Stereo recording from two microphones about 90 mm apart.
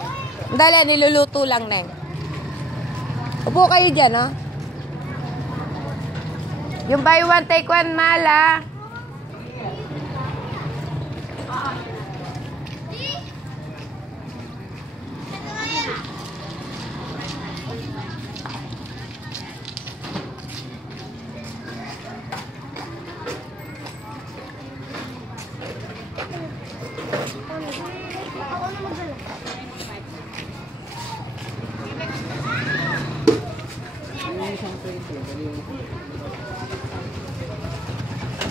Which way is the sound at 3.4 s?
45° left (ahead or behind).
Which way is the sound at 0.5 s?
50° left (ahead or behind).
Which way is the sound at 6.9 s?
30° left (ahead or behind).